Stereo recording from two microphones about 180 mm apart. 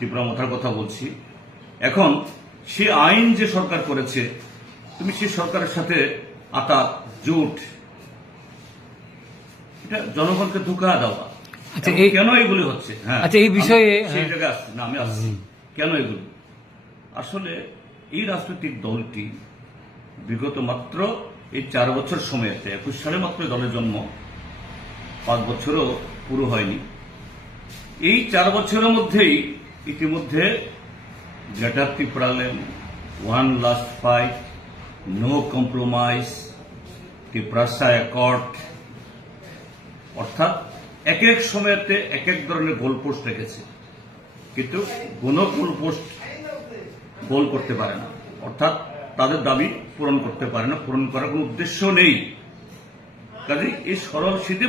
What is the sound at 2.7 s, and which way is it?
A man's voice, 15° right (ahead or behind).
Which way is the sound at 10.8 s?
15° right (ahead or behind).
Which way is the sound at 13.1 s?
Centre (ahead or behind).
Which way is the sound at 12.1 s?
15° right (ahead or behind).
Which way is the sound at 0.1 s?
15° right (ahead or behind).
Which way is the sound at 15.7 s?
15° right (ahead or behind).